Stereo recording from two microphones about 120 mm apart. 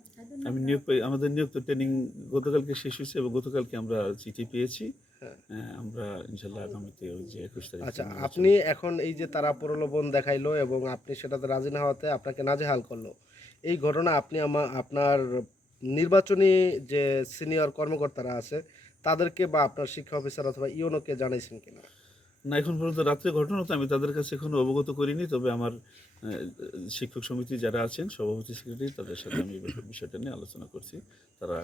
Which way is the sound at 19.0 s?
60° left (ahead or behind).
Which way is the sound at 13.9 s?
60° left (ahead or behind).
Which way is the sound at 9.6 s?
40° left (ahead or behind).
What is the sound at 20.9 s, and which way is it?
Speech, 55° left (ahead or behind).